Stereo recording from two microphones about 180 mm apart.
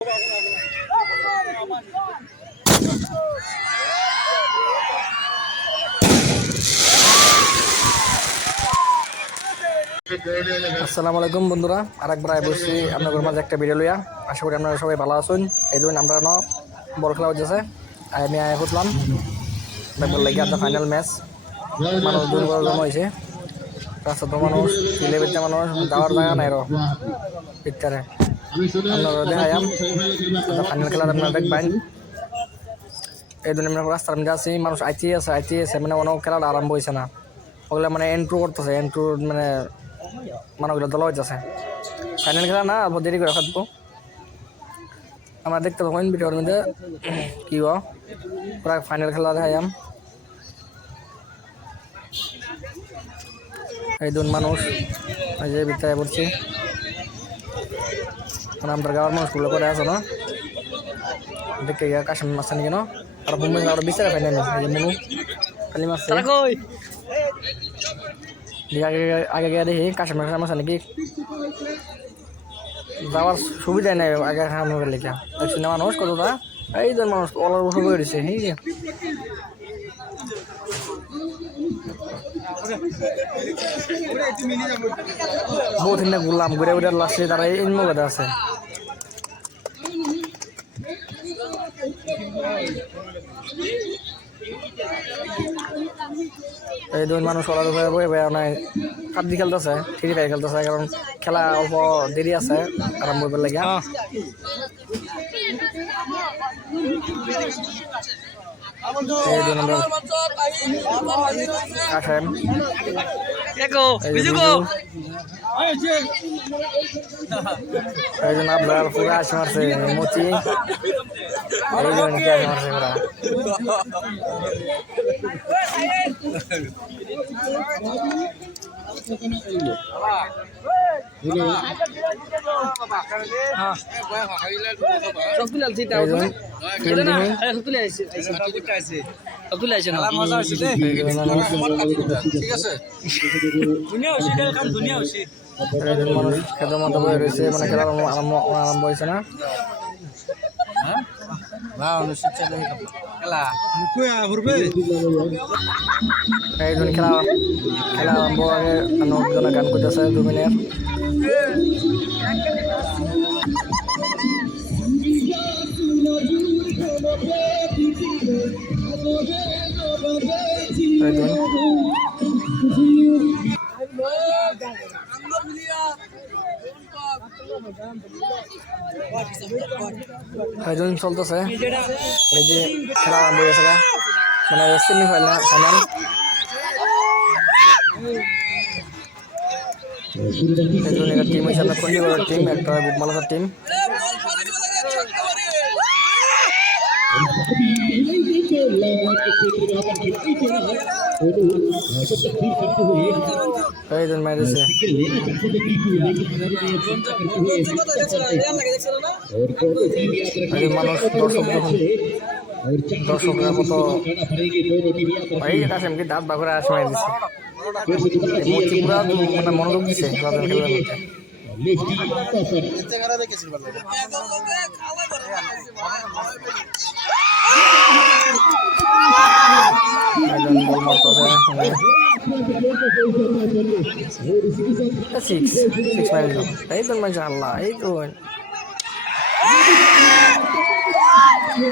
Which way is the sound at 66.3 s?
20° left (ahead or behind).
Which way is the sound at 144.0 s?
30° left (ahead or behind).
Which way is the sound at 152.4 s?
35° right (ahead or behind).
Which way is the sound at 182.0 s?
75° left (ahead or behind).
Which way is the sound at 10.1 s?
5° left (ahead or behind).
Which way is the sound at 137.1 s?
10° right (ahead or behind).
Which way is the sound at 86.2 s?
15° left (ahead or behind).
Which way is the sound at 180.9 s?
15° left (ahead or behind).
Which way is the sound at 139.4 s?
35° right (ahead or behind).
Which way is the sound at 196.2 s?
60° right (ahead or behind).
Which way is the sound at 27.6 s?
15° left (ahead or behind).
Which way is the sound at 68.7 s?
10° left (ahead or behind).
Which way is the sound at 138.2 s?
55° right (ahead or behind).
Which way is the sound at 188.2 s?
75° right (ahead or behind).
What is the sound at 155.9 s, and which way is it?
Speech, 10° left (ahead or behind).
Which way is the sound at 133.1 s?
20° right (ahead or behind).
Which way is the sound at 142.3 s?
30° right (ahead or behind).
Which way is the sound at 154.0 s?
85° right.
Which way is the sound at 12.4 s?
70° left (ahead or behind).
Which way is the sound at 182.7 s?
65° right (ahead or behind).